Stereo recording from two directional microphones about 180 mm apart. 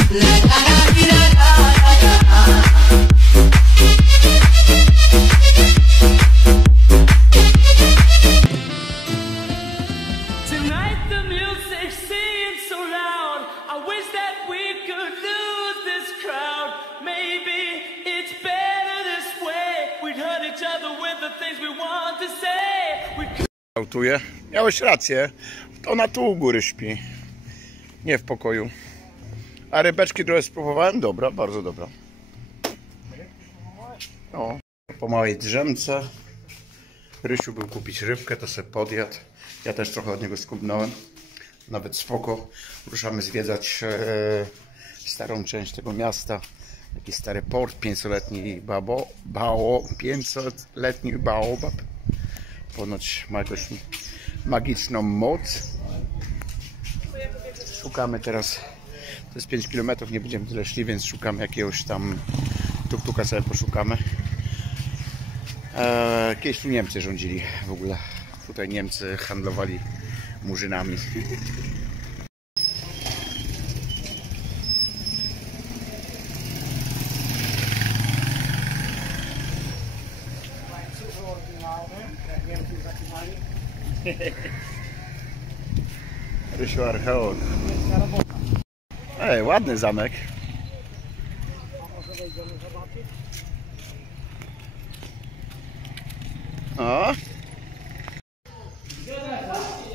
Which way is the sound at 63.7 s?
Centre (ahead or behind).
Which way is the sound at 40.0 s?
20° right (ahead or behind).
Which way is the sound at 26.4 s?
15° left (ahead or behind).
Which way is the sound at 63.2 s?
10° right (ahead or behind).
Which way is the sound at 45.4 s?
25° right (ahead or behind).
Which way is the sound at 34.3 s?
Centre (ahead or behind).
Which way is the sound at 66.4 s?
15° right (ahead or behind).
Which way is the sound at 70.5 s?
20° right (ahead or behind).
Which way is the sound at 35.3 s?
20° right (ahead or behind).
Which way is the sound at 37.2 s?
5° right (ahead or behind).